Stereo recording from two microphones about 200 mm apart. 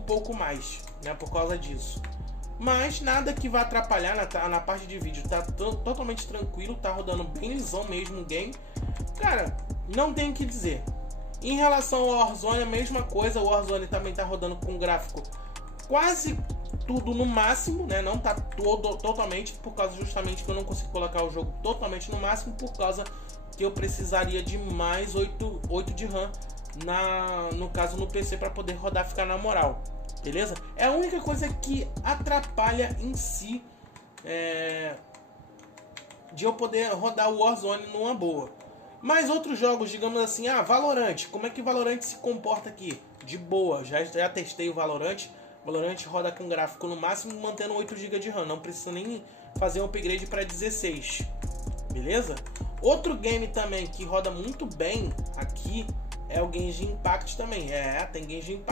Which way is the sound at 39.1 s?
35° left (ahead or behind).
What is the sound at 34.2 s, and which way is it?
Music, 35° left (ahead or behind).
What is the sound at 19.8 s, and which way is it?
Music, 35° left (ahead or behind).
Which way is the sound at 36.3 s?
35° left (ahead or behind).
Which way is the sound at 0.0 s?
35° left (ahead or behind).